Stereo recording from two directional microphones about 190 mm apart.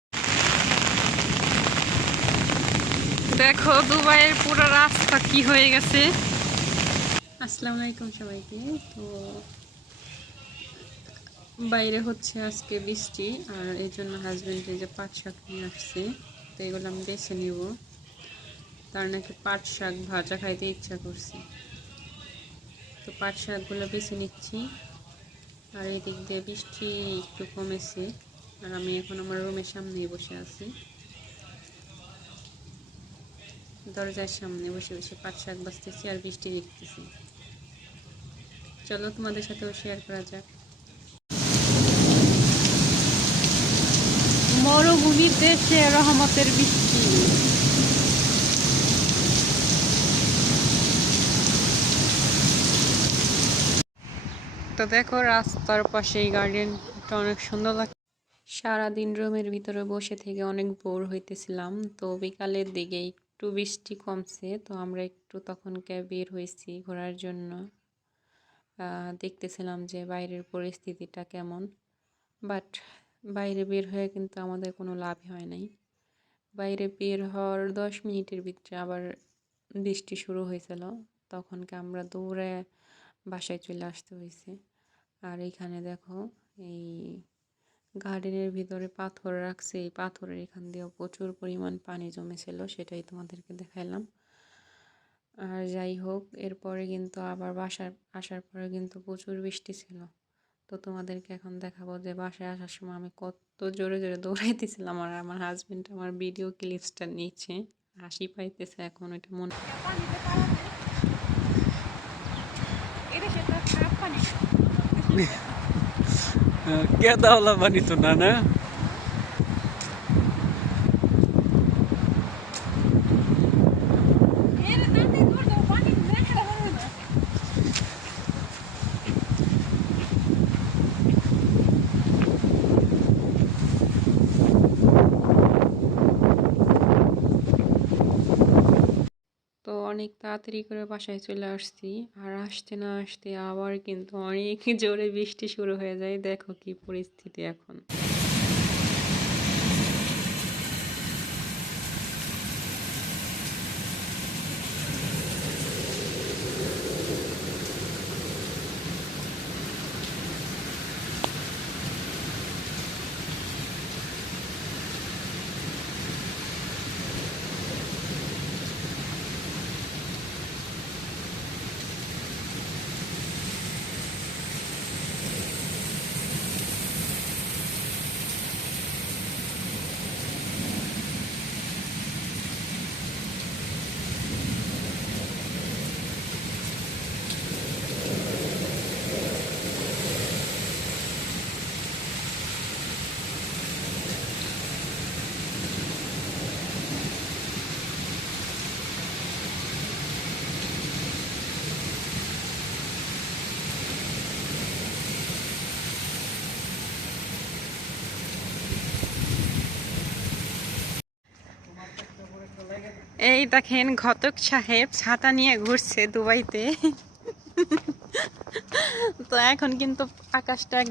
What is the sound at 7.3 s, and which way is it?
Speech, 20° left (ahead or behind).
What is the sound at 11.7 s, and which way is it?
A woman's voice, 20° left (ahead or behind).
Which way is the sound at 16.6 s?
15° left (ahead or behind).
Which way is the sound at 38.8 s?
15° left (ahead or behind).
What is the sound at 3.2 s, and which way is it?
Speech, 5° left (ahead or behind).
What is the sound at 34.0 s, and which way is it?
Speech, 15° left (ahead or behind).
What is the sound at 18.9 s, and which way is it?
A woman's voice, 20° left (ahead or behind).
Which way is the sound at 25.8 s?
20° left (ahead or behind).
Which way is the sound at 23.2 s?
15° left (ahead or behind).